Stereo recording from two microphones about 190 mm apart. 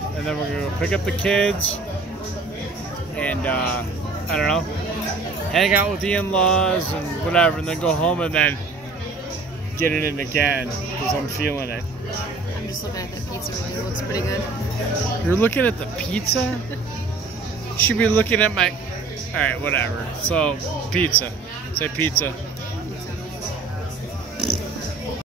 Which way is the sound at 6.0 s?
5° left (ahead or behind).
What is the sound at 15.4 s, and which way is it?
Speech, 10° left (ahead or behind).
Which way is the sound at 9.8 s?
50° right (ahead or behind).